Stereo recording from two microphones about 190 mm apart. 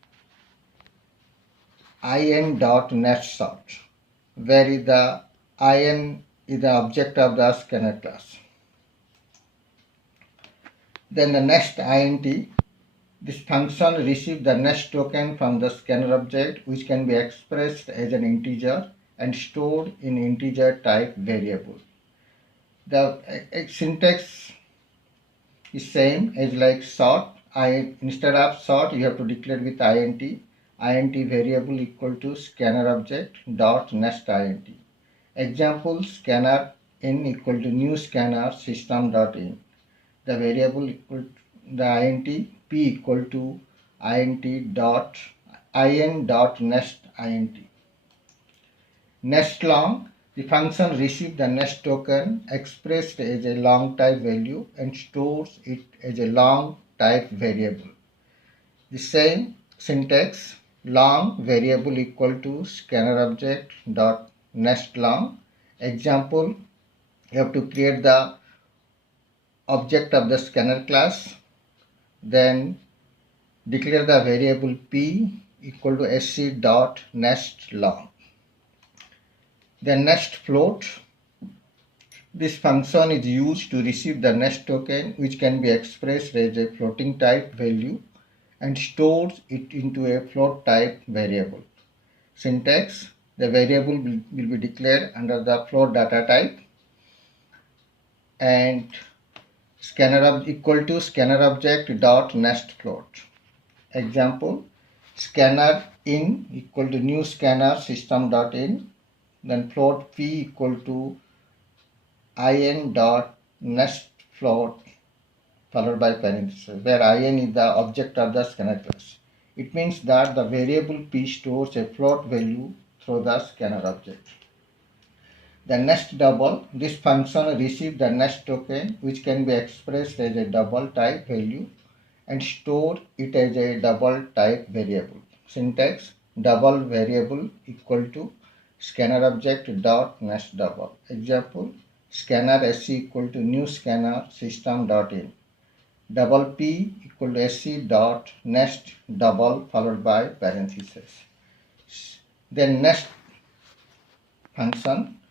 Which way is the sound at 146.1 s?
35° right (ahead or behind).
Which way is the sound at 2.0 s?
45° right (ahead or behind).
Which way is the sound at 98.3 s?
45° right (ahead or behind).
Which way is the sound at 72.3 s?
50° right (ahead or behind).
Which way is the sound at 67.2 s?
55° right (ahead or behind).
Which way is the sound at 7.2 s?
50° right (ahead or behind).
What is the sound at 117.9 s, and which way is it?
Speech, 35° right (ahead or behind).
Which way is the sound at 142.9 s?
40° right (ahead or behind).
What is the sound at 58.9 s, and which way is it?
Speech, 55° right (ahead or behind).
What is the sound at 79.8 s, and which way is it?
Speech, 55° right (ahead or behind).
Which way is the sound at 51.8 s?
50° right (ahead or behind).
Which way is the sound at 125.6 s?
35° right (ahead or behind).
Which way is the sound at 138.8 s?
35° right (ahead or behind).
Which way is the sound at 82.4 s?
50° right (ahead or behind).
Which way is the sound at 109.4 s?
35° right (ahead or behind).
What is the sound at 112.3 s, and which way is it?
Speech, 40° right (ahead or behind).